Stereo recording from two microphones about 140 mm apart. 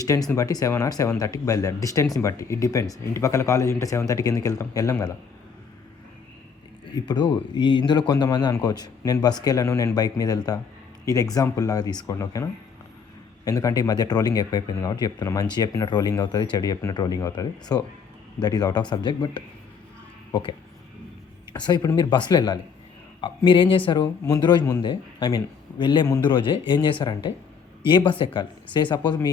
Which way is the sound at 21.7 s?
30° left (ahead or behind).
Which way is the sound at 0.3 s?
25° left (ahead or behind).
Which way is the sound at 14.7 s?
30° left (ahead or behind).